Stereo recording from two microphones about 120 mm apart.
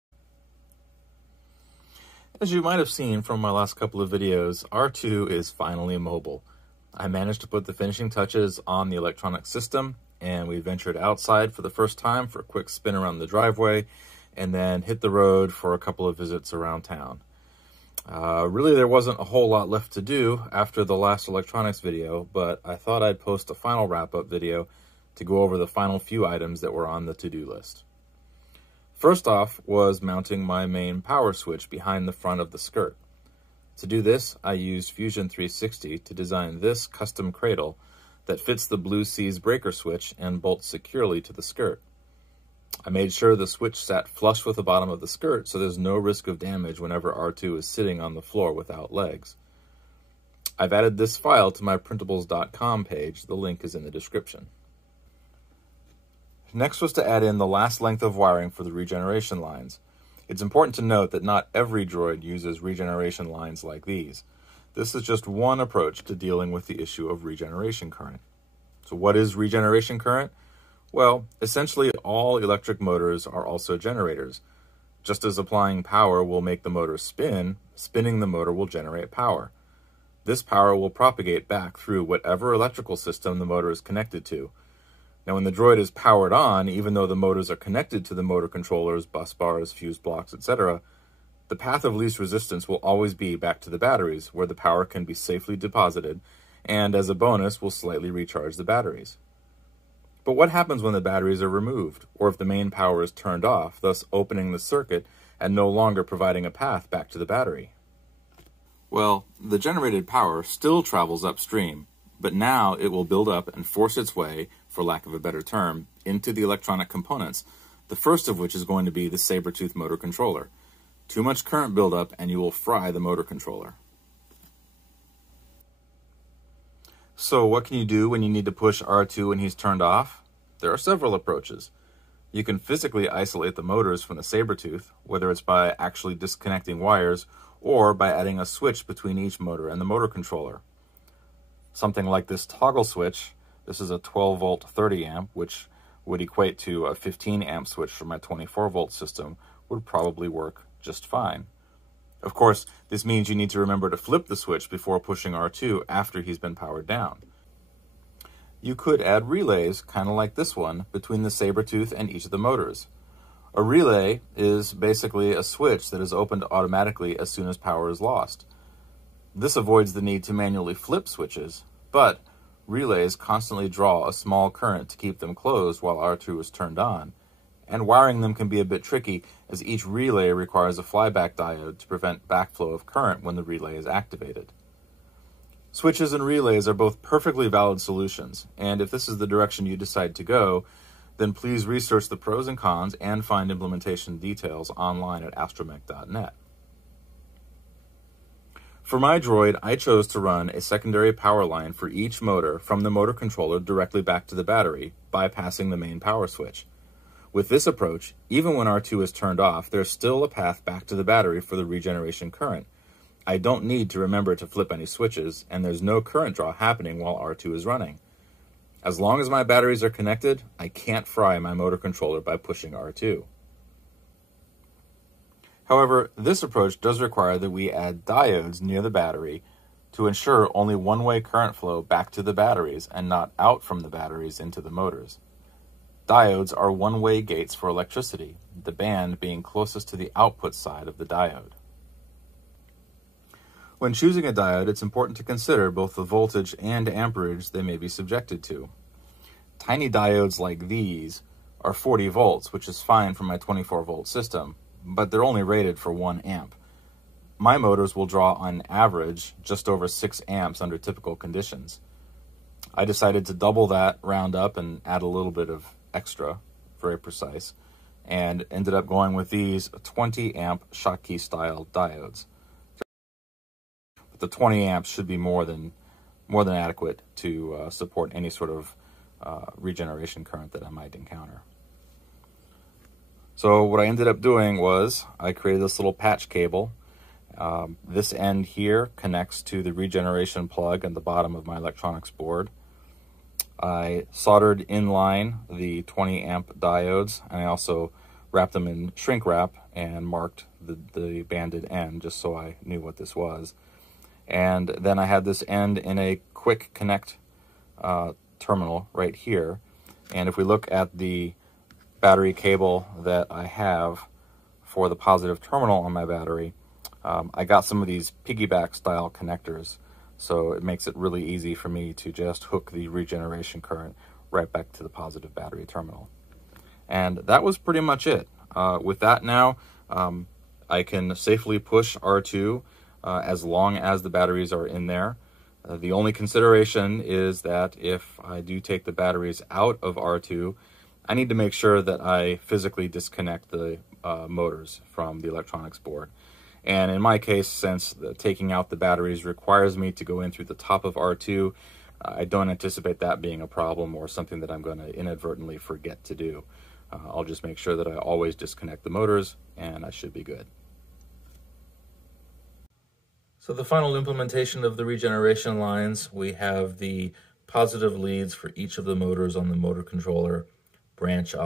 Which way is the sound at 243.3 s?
30° right (ahead or behind).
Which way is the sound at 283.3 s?
15° right (ahead or behind).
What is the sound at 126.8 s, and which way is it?
Speech, 25° right (ahead or behind).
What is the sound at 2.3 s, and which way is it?
Speech, 25° right (ahead or behind).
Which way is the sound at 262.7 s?
30° right (ahead or behind).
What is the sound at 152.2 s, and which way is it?
Speech, 25° right (ahead or behind).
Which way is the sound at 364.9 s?
5° right (ahead or behind).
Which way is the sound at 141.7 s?
15° right (ahead or behind).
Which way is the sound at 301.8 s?
15° right (ahead or behind).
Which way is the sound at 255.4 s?
30° right (ahead or behind).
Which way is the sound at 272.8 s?
Centre (ahead or behind).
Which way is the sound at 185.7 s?
30° right (ahead or behind).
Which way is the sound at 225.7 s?
30° right (ahead or behind).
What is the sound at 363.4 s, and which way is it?
A man's voice, 15° left (ahead or behind).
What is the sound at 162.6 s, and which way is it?
Speech, 25° right (ahead or behind).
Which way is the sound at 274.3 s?
20° right (ahead or behind).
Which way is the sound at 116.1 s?
30° right (ahead or behind).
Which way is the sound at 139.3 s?
25° right (ahead or behind).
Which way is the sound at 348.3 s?
15° right (ahead or behind).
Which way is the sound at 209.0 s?
25° right (ahead or behind).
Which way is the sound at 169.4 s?
30° right (ahead or behind).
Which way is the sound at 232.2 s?
25° right (ahead or behind).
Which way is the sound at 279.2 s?
15° right (ahead or behind).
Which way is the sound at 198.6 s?
15° right (ahead or behind).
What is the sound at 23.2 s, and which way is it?
Speech, 30° right (ahead or behind).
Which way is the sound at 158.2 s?
25° right (ahead or behind).